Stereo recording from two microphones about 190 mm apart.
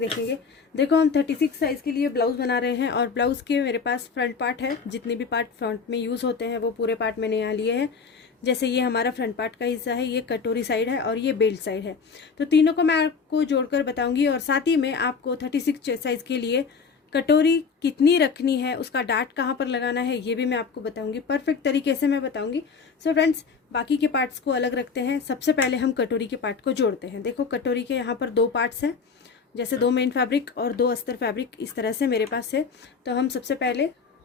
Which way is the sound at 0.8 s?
65° left (ahead or behind).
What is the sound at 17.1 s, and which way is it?
A woman's voice, 60° left (ahead or behind).